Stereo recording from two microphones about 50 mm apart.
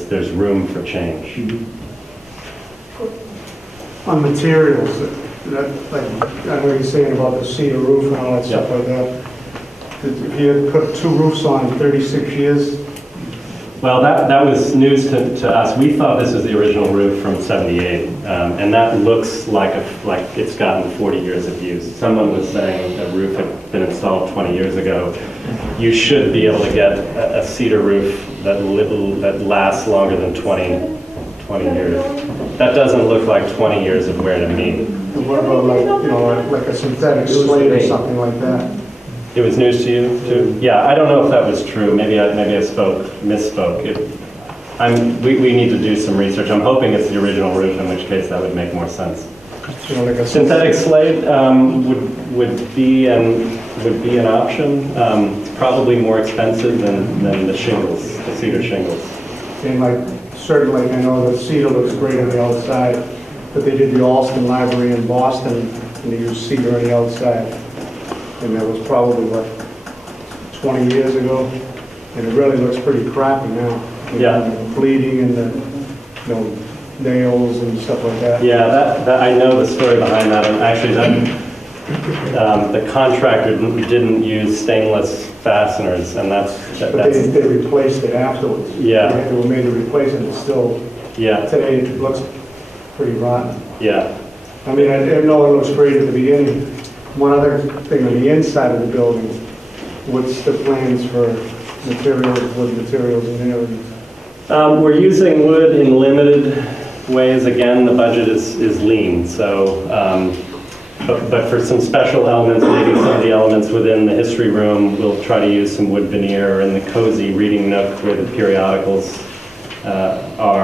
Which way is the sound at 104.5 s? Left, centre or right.
Centre.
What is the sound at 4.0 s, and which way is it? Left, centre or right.
A man's voice, centre.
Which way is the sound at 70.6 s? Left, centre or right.
Centre.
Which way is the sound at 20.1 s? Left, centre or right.
Centre.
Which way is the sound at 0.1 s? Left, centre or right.
Centre.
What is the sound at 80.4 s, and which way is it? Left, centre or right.
A man's voice, centre.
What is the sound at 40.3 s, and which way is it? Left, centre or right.
Speech, centre.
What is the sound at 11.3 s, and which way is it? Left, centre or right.
Speech, centre.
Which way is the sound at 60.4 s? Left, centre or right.
Centre.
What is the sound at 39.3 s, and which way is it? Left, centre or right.
A man's voice, centre.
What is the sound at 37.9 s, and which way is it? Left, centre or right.
A man's voice, centre.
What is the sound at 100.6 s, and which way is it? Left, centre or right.
A man's voice, centre.